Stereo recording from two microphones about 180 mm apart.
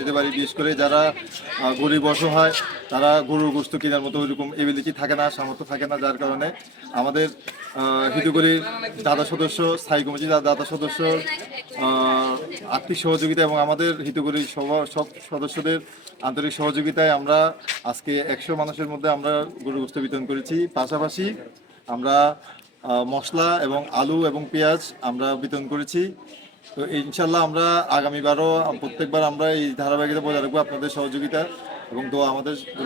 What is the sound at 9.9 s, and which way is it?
A man's voice, 30° right (ahead or behind).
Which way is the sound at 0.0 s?
30° right (ahead or behind).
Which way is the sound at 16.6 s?
25° right (ahead or behind).